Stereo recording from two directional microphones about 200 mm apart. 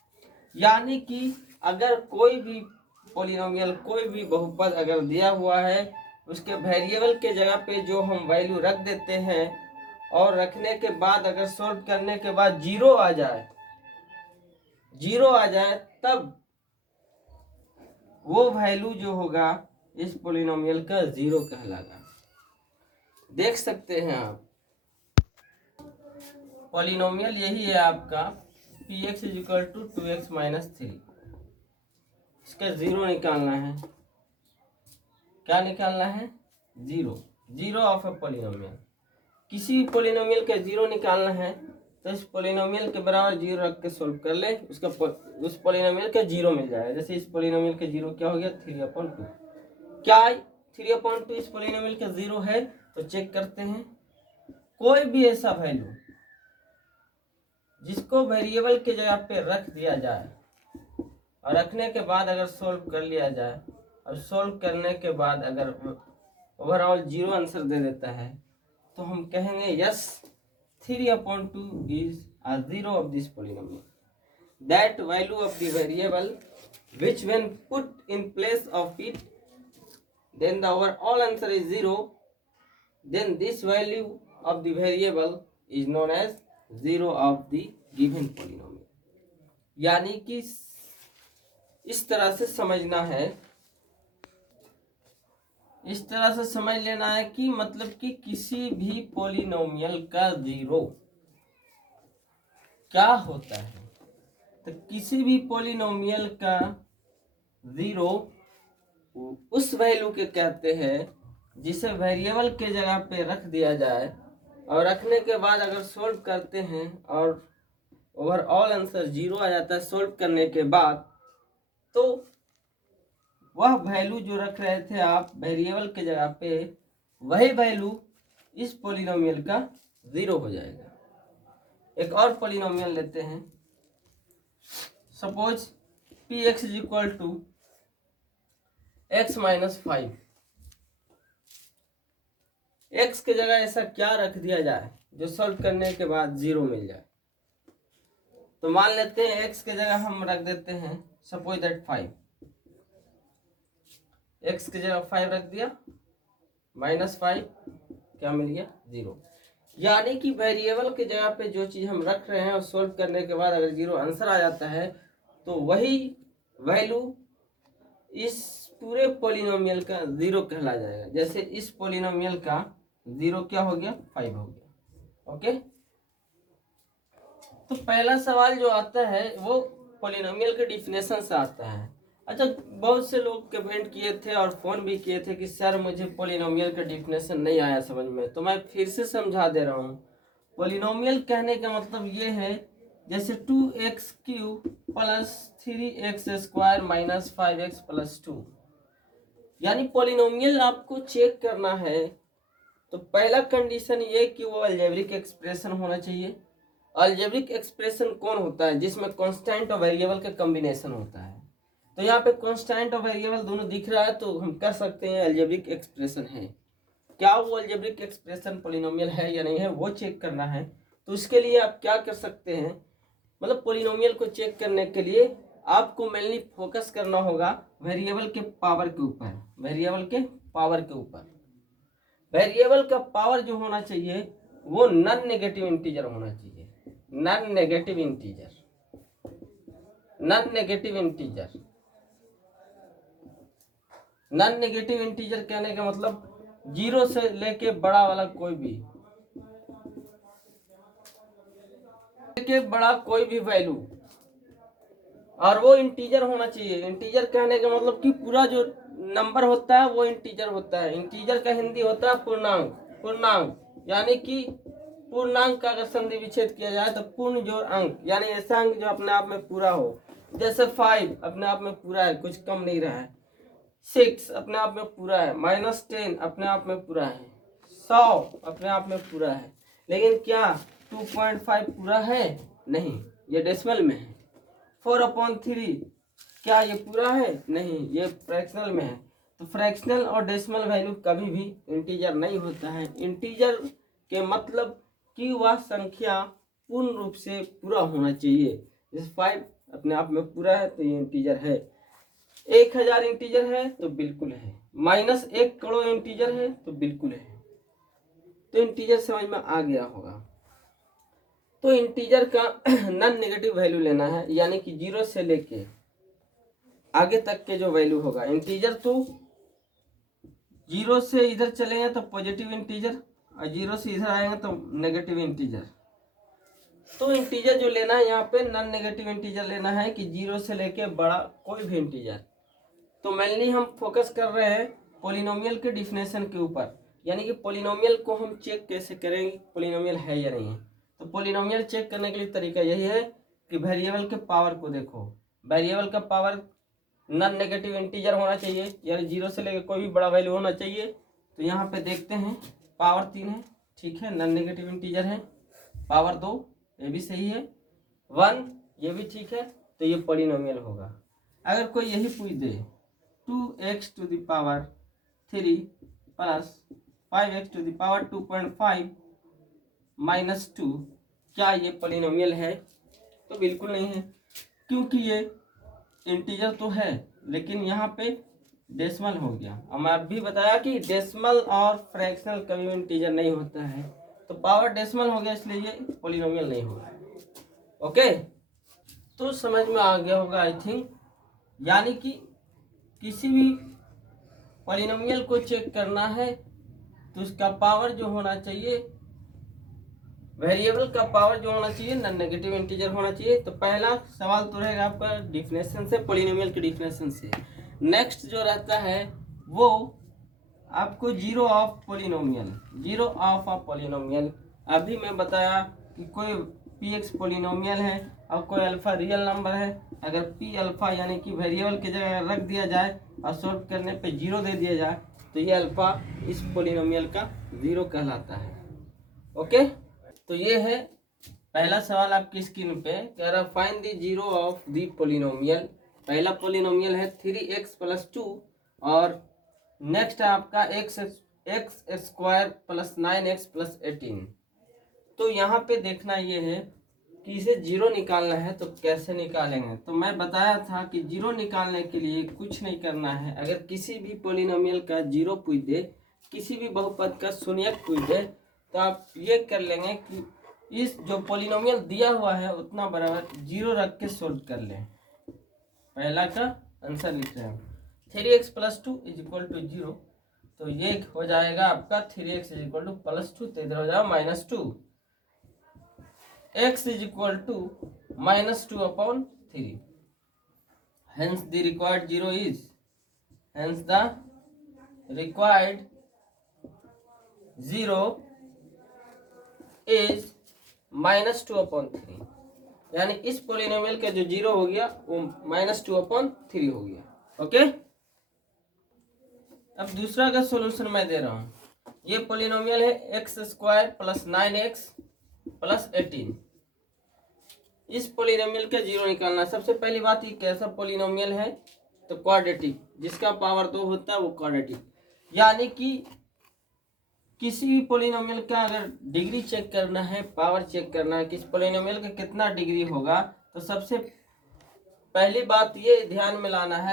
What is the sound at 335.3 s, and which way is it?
Speech, 15° right (ahead or behind).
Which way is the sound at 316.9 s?
15° right (ahead or behind).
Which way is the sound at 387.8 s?
30° right (ahead or behind).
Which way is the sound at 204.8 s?
15° right (ahead or behind).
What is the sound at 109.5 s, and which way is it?
A man's voice, 30° right (ahead or behind).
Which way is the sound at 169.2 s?
20° right (ahead or behind).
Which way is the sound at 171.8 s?
20° right (ahead or behind).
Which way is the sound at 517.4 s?
20° right (ahead or behind).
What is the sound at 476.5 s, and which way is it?
Speech, 20° right (ahead or behind).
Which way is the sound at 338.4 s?
30° right (ahead or behind).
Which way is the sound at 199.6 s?
20° right (ahead or behind).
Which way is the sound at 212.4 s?
15° right (ahead or behind).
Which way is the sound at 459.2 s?
30° right (ahead or behind).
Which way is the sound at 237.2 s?
5° right (ahead or behind).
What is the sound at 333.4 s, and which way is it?
Speech, 25° right (ahead or behind).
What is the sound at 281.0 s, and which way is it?
A man's voice, 15° right (ahead or behind).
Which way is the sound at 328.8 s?
15° right (ahead or behind).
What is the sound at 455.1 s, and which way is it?
Speech, 30° right (ahead or behind).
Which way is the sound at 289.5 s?
10° right (ahead or behind).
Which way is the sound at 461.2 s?
25° right (ahead or behind).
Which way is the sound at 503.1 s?
15° right (ahead or behind).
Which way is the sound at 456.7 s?
30° right (ahead or behind).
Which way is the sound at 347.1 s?
15° right (ahead or behind).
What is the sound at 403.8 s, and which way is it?
Speech, 15° right (ahead or behind).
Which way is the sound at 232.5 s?
15° right (ahead or behind).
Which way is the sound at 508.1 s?
30° right (ahead or behind).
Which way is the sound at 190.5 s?
20° right (ahead or behind).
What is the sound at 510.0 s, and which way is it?
A man's voice, 20° right (ahead or behind).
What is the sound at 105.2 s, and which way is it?
Speech, 15° right (ahead or behind).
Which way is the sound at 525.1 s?
20° right (ahead or behind).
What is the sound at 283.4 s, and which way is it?
A man's voice, 25° right (ahead or behind).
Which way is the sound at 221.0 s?
15° right (ahead or behind).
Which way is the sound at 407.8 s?
30° right (ahead or behind).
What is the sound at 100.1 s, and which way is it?
A man's voice, 20° right (ahead or behind).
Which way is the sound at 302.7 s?
10° right (ahead or behind).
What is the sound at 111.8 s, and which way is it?
Speech, 15° right (ahead or behind).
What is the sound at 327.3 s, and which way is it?
Speech, 30° right (ahead or behind).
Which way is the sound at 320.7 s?
20° right (ahead or behind).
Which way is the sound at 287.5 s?
25° right (ahead or behind).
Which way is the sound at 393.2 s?
15° right (ahead or behind).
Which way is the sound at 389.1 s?
15° right (ahead or behind).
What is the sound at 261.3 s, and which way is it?
A man's voice, 15° right (ahead or behind).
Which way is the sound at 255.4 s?
5° right (ahead or behind).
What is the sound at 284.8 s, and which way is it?
A man's voice, 15° right (ahead or behind).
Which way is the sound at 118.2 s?
20° right (ahead or behind).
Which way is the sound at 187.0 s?
25° right (ahead or behind).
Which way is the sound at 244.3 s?
20° right (ahead or behind).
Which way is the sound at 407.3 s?
20° right (ahead or behind).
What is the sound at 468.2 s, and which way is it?
Speech, 15° right (ahead or behind).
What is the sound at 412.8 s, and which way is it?
Speech, 20° right (ahead or behind).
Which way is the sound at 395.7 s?
20° right (ahead or behind).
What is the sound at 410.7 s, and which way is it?
Speech, 20° right (ahead or behind).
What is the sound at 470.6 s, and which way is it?
Speech, 15° right (ahead or behind).